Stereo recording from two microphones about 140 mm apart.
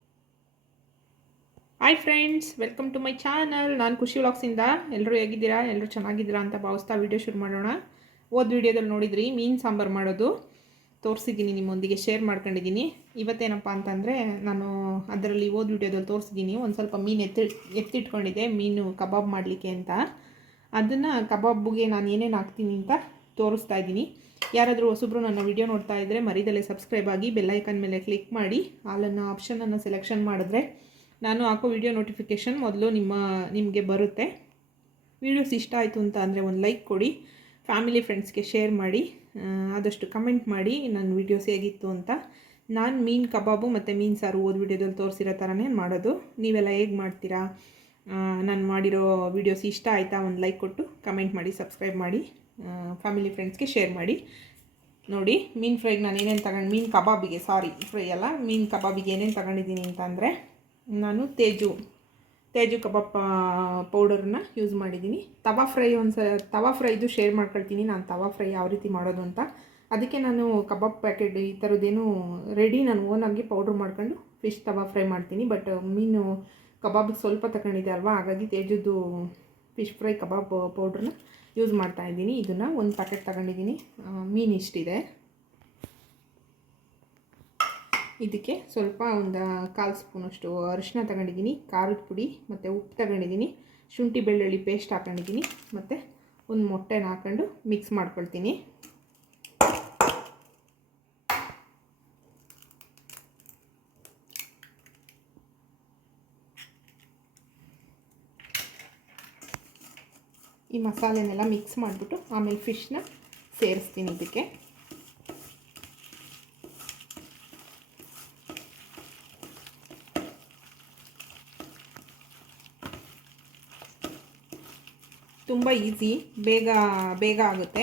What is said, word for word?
Hi friends, welcome to my channel. ನಾನು ಖುಷಿ ವ್ಲಾಗ್ಸಿಂದ. ಎಲ್ಲರೂ ಹೇಗಿದ್ದೀರಾ? ಎಲ್ಲರೂ ಚೆನ್ನಾಗಿದ್ದೀರಾ ಅಂತ ಭಾವಿಸ್ತಾ ವಿಡಿಯೋ ಶುರು ಮಾಡೋಣ. ಓದ್ ವಿಡಿಯೋದಲ್ಲಿ ನೋಡಿದ್ರಿ ಮೀನು ಸಾಂಬಾರು ಮಾಡೋದು ತೋರಿಸಿದ್ದೀನಿ, ನಿಮ್ಮೊಂದಿಗೆ ಶೇರ್ ಮಾಡ್ಕೊಂಡಿದ್ದೀನಿ. ಇವತ್ತೇನಪ್ಪ ಅಂತಂದರೆ ನಾನು ಅದರಲ್ಲಿ ಓದ್ ವಿಡಿಯೋದಲ್ಲಿ ತೋರಿಸಿದ್ದೀನಿ. ಒಂದು ಸ್ವಲ್ಪ ಮೀನು ಎತ್ತಿ ಎತ್ತಿಟ್ಕೊಂಡಿದ್ದೆ ಮೀನು ಕಬಾಬ್ ಮಾಡಲಿಕ್ಕೆ ಅಂತ. ಅದನ್ನು ಕಬಾಬ್ಗೆ ನಾನು ಏನೇನು ಹಾಕ್ತೀನಿ ಅಂತ ತೋರಿಸ್ತಾ ಇದ್ದೀನಿ. ಯಾರಾದರೂ ಹೊಸಬ್ರು ನನ್ನ ವಿಡಿಯೋ ನೋಡ್ತಾ ಇದ್ದರೆ ಮರಿದಲ್ಲೇ ಸಬ್ಸ್ಕ್ರೈಬ್ ಆಗಿ ಬೆಲ್ಲೈಕನ್ ಮೇಲೆ ಕ್ಲಿಕ್ ಮಾಡಿ ಆಲನ್ನು ಆಪ್ಷನನ್ನು ಸೆಲೆಕ್ಷನ್ ಮಾಡಿದ್ರೆ ನಾನು ಹಾಕೋ ವಿಡಿಯೋ ನೋಟಿಫಿಕೇಷನ್ ಮೊದಲು ನಿಮ್ಮ ನಿಮಗೆ ಬರುತ್ತೆ. ವೀಡಿಯೋಸ್ ಇಷ್ಟ ಆಯಿತು ಅಂತ ಅಂದರೆ ಒಂದು ಲೈಕ್ ಕೊಡಿ, ಫ್ಯಾಮಿಲಿ ಫ್ರೆಂಡ್ಸ್ಗೆ ಶೇರ್ ಮಾಡಿ, ಆದಷ್ಟು ಕಮೆಂಟ್ ಮಾಡಿ ನನ್ನ ವೀಡಿಯೋಸ್ ಹೇಗಿತ್ತು ಅಂತ. ನಾನು ಮೀನು ಕಬಾಬು ಮತ್ತು ಮೀನು ಸಾರು ಓದ್ ವಿಡಿಯೋದಲ್ಲಿ ತೋರಿಸಿರೋ ಥರನೇ ಮಾಡೋದು. ನೀವೆಲ್ಲ ಹೇಗೆ ಮಾಡ್ತೀರಾ? ನಾನು ಮಾಡಿರೋ ವೀಡಿಯೋಸ್ ಇಷ್ಟ ಆಯಿತಾ? ಒಂದು ಲೈಕ್ ಕೊಟ್ಟು ಕಮೆಂಟ್ ಮಾಡಿ, ಸಬ್ಸ್ಕ್ರೈಬ್ ಮಾಡಿ, ಫ್ಯಾಮಿಲಿ ಫ್ರೆಂಡ್ಸ್ಗೆ ಶೇರ್ ಮಾಡಿ. ನೋಡಿ, ಮೀನು ಫ್ರೈಗೆ ನಾನು ಏನೇನು ತಗೊಂಡು ಮೀನು ಕಬಾಬಿಗೆ ಸಾರಿ ಫ್ರೈ ಅಲ್ಲ ಮೀನು ಕಬಾಬಿಗೆ ಏನೇನು ತಗೊಂಡಿದ್ದೀನಿ ಅಂತ ಅಂದರೆ ನಾನು ತೇಜು ತೇಜು ಕಬಾಬ್ ಪೌಡರನ್ನ ಯೂಸ್ ಮಾಡಿದ್ದೀನಿ. ತವಾ ಫ್ರೈ ಒಂದು ಸ ತವಾ ಫ್ರೈದು ಶೇರ್ ಮಾಡ್ಕೊಳ್ತೀನಿ ನಾನು ತವಾ ಫ್ರೈ ಯಾವ ರೀತಿ ಮಾಡೋದು ಅಂತ. ಅದಕ್ಕೆ ನಾನು ಕಬಾಬ್ ಪ್ಯಾಕೆಟ್ ಈ ಥರದ್ದೇನು ರೆಡಿ ನಾನು ಓನಾಗಿ ಪೌಡ್ರ್ ಮಾಡ್ಕೊಂಡು ಫಿಶ್ ತವಾ ಫ್ರೈ ಮಾಡ್ತೀನಿ. ಬಟ್ ಮೀನು ಕಬಾಬಿಗೆ ಸ್ವಲ್ಪ ತಗೊಂಡಿದೆ ಅಲ್ವಾ, ಹಾಗಾಗಿ ತೇಜದ್ದು ಫಿಶ್ ಫ್ರೈ ಕಬಾಬ್ ಪೌಡ್ರನ್ನ ಯೂಸ್ ಮಾಡ್ತಾಯಿದ್ದೀನಿ. ಇದನ್ನು ಒಂದು ಪ್ಯಾಕೆಟ್ ತಗೊಂಡಿದ್ದೀನಿ. ಮೀನು ಇಷ್ಟಿದೆ. ಇದಕ್ಕೆ ಸ್ವಲ್ಪ ಒಂದು ಕಾಲು ಸ್ಪೂನಷ್ಟು ಅರಿಶಿನ ತಗೊಂಡಿದ್ದೀನಿ, ಖಾರದ ಪುಡಿ ಮತ್ತು ಉಪ್ಪು ತಗೊಂಡಿದ್ದೀನಿ, ಶುಂಠಿ ಬೆಳ್ಳುಳ್ಳಿ ಪೇಸ್ಟ್ ಹಾಕೊಂಡಿದ್ದೀನಿ, ಮತ್ತು ಒಂದು ಮೊಟ್ಟೆನ ಹಾಕೊಂಡು ಮಿಕ್ಸ್ ಮಾಡ್ಕೊಳ್ತೀನಿ. ಈ ಮಸಾಲೆನೆಲ್ಲ ಮಿಕ್ಸ್ ಮಾಡಿಬಿಟ್ಟು ಆಮೇಲೆ ಫಿಶ್ನ ಸೇರಿಸ್ತೀನಿ ಇದಕ್ಕೆ. ತುಂಬ ಈಸಿ, ಬೇಗ ಬೇಗ ಆಗುತ್ತೆ.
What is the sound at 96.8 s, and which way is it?
Speech, 55° right (ahead or behind).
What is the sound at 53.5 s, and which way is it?
Speech, 55° right (ahead or behind).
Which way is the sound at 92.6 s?
50° right (ahead or behind).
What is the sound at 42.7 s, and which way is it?
Speech, 45° right (ahead or behind).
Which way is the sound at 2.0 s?
40° right (ahead or behind).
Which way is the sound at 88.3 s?
70° right (ahead or behind).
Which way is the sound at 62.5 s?
50° right (ahead or behind).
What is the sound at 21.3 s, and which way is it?
A woman's voice, 45° right (ahead or behind).